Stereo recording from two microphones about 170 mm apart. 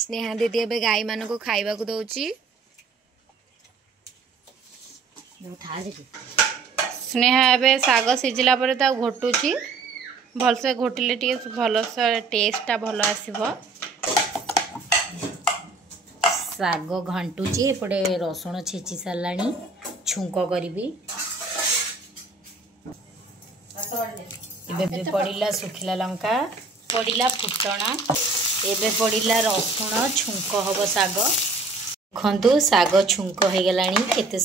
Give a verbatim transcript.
स्नेहा दीदी एबे गाई मान को खाइबा को दउची स्नेहा एबे साग सिझिला परे ता घोटुची भलसे घोटिले टी भल से टेस्टा भल आसीबो साग घंटुची एपटे रसुण छेची सालानी छुंक करिबी एबे पड़िला सुखिला लंका पड़िला फुटणा एबे पड़िला रसुण छुंक हबो साग देखंतु साग छुंक हो गलानी केते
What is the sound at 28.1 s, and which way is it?
Sizzle, 30° right (ahead or behind).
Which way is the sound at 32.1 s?
Centre (ahead or behind).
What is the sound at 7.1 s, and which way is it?
Speech, 5° left (ahead or behind).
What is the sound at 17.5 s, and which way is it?
Speech, 15° right (ahead or behind).